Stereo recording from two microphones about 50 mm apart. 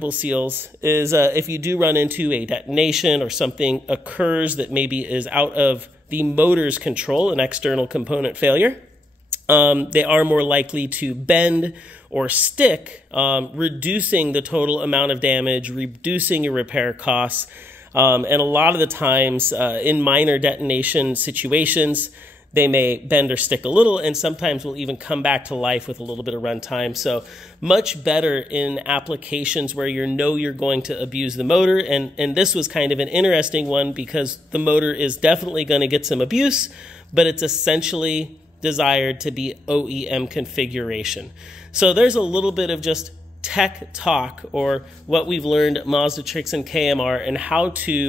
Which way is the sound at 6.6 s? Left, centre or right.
Right.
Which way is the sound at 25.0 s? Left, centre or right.
Right.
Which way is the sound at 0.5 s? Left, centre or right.
Right.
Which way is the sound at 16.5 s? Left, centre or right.
Right.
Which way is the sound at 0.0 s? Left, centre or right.
Right.